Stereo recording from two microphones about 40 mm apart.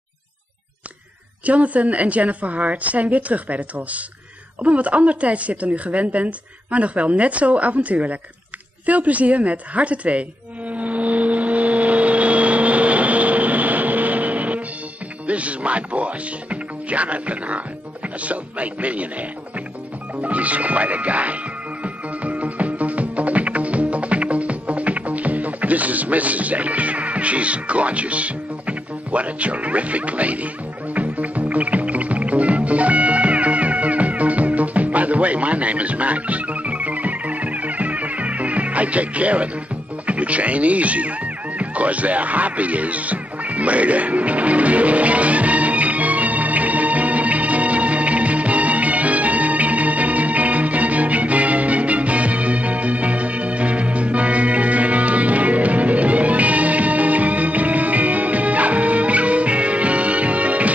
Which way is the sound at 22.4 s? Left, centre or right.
Right.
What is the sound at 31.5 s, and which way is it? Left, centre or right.
Music, right.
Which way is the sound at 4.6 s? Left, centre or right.
Right.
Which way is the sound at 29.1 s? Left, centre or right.
Right.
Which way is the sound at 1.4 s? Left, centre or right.
Right.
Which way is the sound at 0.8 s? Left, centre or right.
Right.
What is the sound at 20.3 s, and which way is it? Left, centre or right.
Speech, right.